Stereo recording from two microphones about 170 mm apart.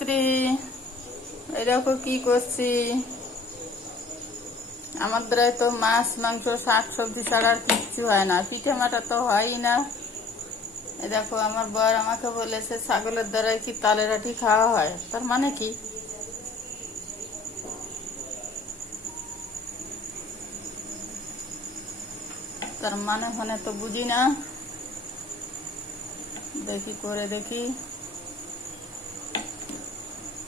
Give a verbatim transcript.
এই দেখো কি করছি, আমার দ্বারাই তো মাছ মাংস শাক সবজি ছাড়া আর কিচ্ছু হয় না, পিঠে মাটা তো হয়ই না। এই দেখো আমার বর আমাকে বলেছে ছাগলের দ্বারাই কি তালের আটি খাওয়া হয়, তার মানে কি? তার মানে মানে তো বুঝি না, দেখি করে দেখি।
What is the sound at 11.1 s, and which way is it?
A woman's voice, 20° left (ahead or behind).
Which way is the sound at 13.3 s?
15° left (ahead or behind).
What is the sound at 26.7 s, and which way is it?
Speech, 15° left (ahead or behind).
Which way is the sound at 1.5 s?
10° left (ahead or behind).